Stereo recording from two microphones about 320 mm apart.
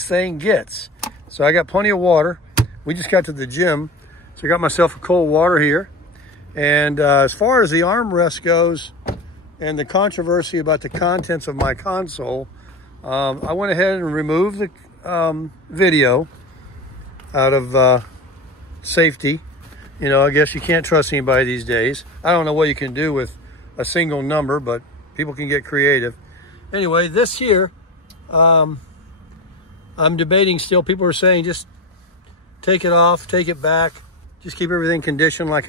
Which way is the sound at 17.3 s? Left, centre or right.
Centre.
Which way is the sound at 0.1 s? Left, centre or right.
Centre.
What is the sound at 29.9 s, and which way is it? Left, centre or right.
Speech, centre.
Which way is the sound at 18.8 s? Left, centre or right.
Centre.